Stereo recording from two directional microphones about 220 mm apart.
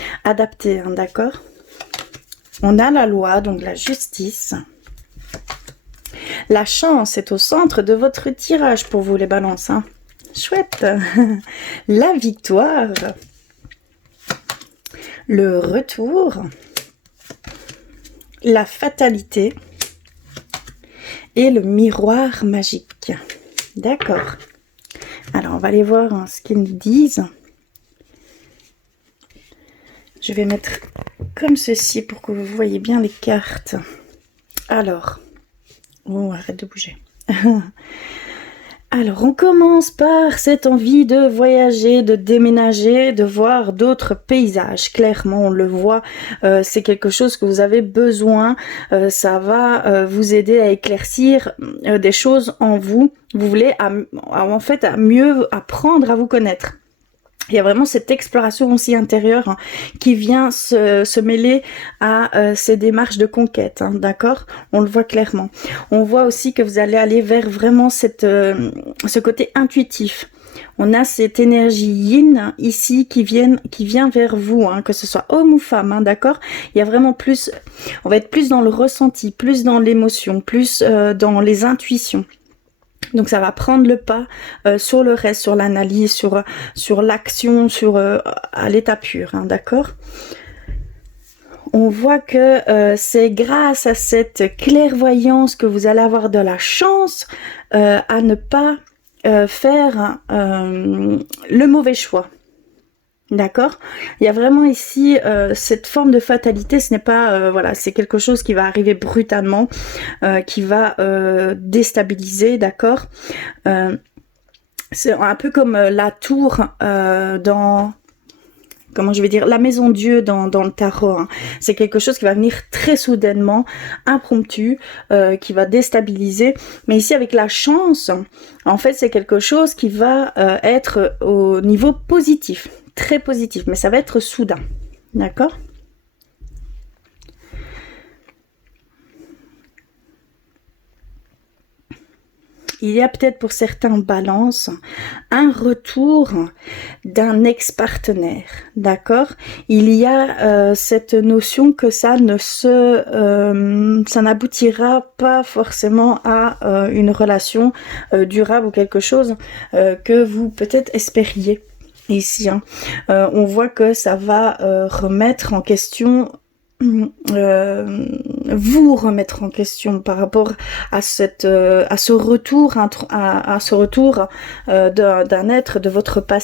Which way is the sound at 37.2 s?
35° left (ahead or behind).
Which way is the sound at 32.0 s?
5° left (ahead or behind).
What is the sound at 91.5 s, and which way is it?
Speech, 45° left (ahead or behind).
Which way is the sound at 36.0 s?
20° left (ahead or behind).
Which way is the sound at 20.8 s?
40° left (ahead or behind).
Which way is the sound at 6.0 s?
40° left (ahead or behind).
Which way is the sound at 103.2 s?
45° left (ahead or behind).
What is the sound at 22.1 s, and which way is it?
Speech, 35° left (ahead or behind).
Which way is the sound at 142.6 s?
50° left (ahead or behind).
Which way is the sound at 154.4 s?
40° left (ahead or behind).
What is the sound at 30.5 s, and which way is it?
Speech, 10° left (ahead or behind).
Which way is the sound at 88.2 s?
40° left (ahead or behind).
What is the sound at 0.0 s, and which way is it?
Speech, 50° left (ahead or behind).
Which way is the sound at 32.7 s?
30° left (ahead or behind).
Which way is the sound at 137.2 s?
45° left (ahead or behind).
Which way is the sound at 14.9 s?
40° left (ahead or behind).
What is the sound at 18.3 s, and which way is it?
Speech, 35° left (ahead or behind).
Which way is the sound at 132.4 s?
45° left (ahead or behind).